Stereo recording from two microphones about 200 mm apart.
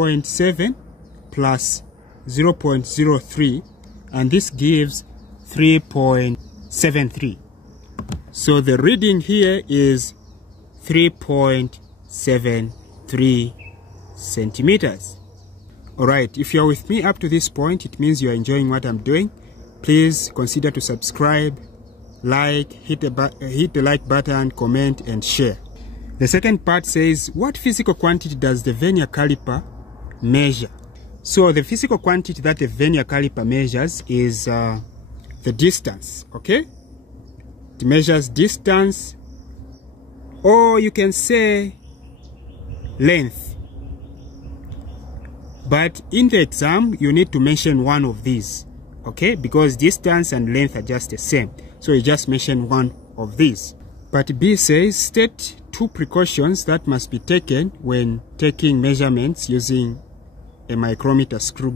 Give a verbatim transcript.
point seven plus zero point zero three, and this gives three point seven three. So the reading here is three point seven three centimeters. Alright, if you're with me up to this point, it means you're enjoying what I'm doing. Please consider to subscribe, like, hit the, hit the like button, comment and share. The second part says, what physical quantity does the vernier caliper measure? So the physical quantity that the vernier caliper measures is uh, the distance, okay? It measures distance, or you can say length. But in the exam, you need to mention one of these, okay? Because distance and length are just the same. So you just mention one of these. But B says, state two precautions that must be taken when taking measurements using a micrometer screw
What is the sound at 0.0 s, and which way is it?
A man's voice, 50° left (ahead or behind).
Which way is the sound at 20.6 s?
55° left (ahead or behind).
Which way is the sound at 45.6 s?
60° left (ahead or behind).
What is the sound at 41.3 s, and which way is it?
Speech, 60° left (ahead or behind).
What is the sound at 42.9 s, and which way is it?
Speech, 60° left (ahead or behind).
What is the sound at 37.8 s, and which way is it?
Speech, 60° left (ahead or behind).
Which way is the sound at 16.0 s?
55° left (ahead or behind).